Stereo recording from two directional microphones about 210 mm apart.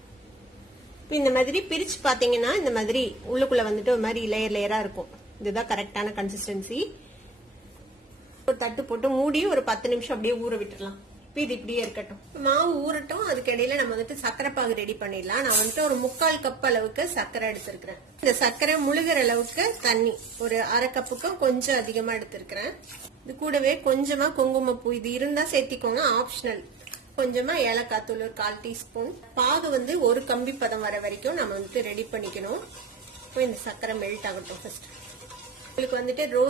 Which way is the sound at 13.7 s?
45° right (ahead or behind).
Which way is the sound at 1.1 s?
15° left (ahead or behind).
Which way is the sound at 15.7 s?
45° right (ahead or behind).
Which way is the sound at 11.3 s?
Centre (ahead or behind).